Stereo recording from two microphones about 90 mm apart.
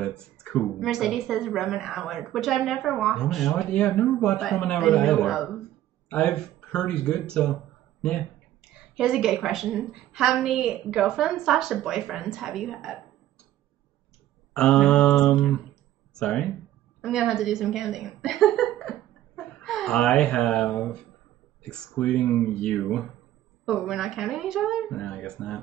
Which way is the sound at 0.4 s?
5° left (ahead or behind).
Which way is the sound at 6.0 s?
10° left (ahead or behind).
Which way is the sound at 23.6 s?
5° right (ahead or behind).